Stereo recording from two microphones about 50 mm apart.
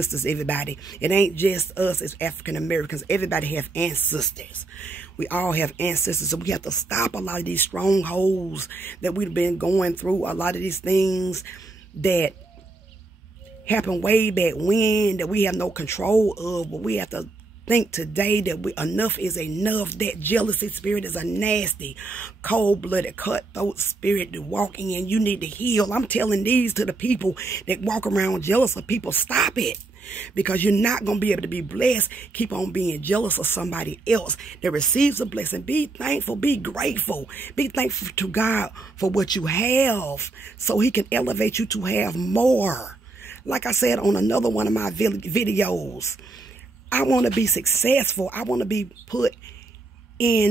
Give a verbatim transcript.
sisters, everybody. It ain't just us as African Americans. Everybody have ancestors. We all have ancestors. So we have to stop a lot of these strongholds that we've been going through. A lot of these things that happened way back when that we have no control of. But we have to think today that we, enough is enough. That jealousy spirit is a nasty, cold-blooded, cutthroat spirit to walk in. You need to heal. I'm telling these to the people that walk around jealous of people. Stop it. Because you're not going to be able to be blessed. Keep on being jealous of somebody else that receives a blessing. Be thankful. Be grateful. Be thankful to God for what you have so he can elevate you to have more. Like I said on another one of my videos, I want to be successful. I want to be put in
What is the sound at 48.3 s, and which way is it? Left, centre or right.
Speech, left.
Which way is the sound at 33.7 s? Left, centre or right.
Left.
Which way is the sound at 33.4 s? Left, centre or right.
Left.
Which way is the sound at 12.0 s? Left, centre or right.
Left.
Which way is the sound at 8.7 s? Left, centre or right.
Left.